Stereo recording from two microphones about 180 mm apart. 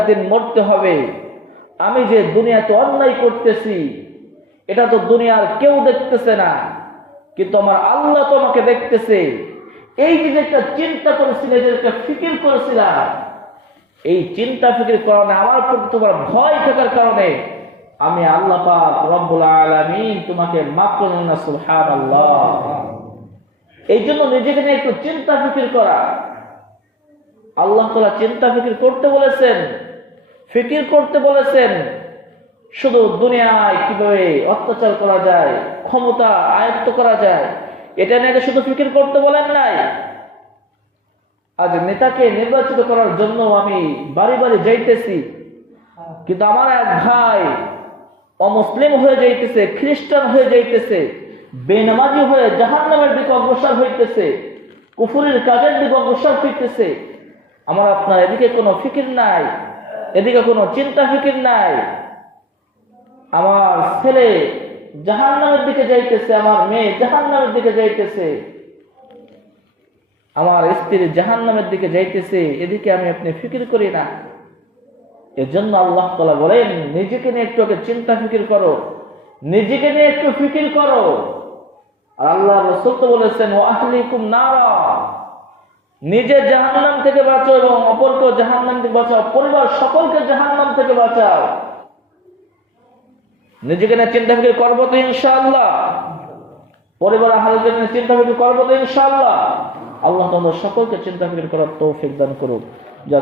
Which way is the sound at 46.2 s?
40° right (ahead or behind).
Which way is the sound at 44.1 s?
35° right (ahead or behind).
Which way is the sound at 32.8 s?
40° right (ahead or behind).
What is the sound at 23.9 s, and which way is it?
Speech, 35° right (ahead or behind).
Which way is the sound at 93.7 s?
40° right (ahead or behind).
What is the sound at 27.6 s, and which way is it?
A man's voice, 35° right (ahead or behind).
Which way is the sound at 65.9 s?
35° right (ahead or behind).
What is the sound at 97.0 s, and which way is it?
Speech, 35° right (ahead or behind).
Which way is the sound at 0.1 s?
40° right (ahead or behind).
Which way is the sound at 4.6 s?
40° right (ahead or behind).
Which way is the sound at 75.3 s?
35° right (ahead or behind).